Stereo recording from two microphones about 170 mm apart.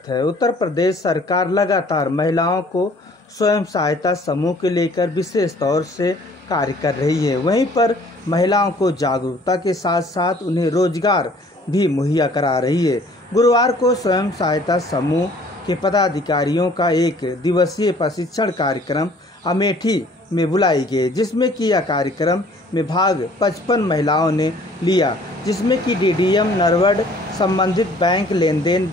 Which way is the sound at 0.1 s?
25° left (ahead or behind).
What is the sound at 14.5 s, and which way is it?
Speech, 20° left (ahead or behind).